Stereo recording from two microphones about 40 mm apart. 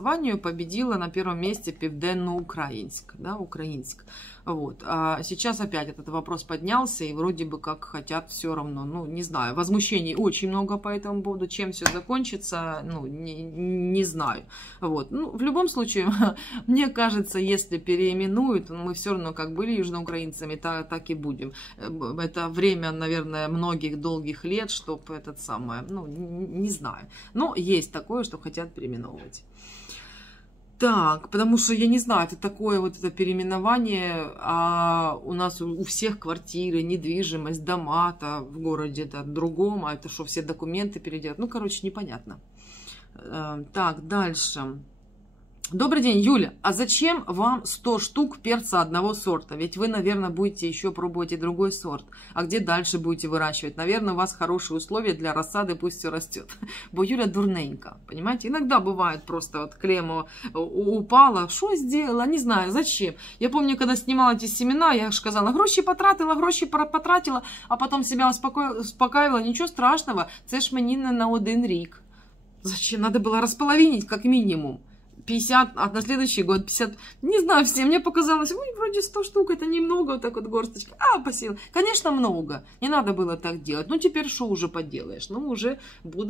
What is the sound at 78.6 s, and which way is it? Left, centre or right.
Speech, left.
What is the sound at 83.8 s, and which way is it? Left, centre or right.
Speech, left.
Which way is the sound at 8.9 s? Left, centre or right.
Left.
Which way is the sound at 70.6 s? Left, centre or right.
Left.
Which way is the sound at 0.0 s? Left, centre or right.
Left.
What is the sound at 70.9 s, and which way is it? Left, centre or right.
Speech, left.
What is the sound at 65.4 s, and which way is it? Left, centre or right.
Speech, left.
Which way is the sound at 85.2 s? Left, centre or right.
Left.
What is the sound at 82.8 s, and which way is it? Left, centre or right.
Speech, left.